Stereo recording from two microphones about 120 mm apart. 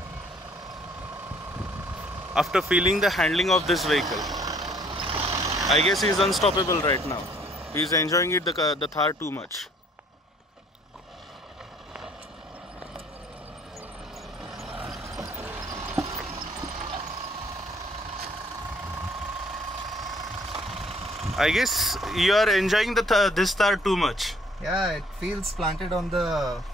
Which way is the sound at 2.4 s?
5° right (ahead or behind).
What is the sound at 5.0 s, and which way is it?
Vehicle, 50° right (ahead or behind).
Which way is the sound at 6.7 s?
25° left (ahead or behind).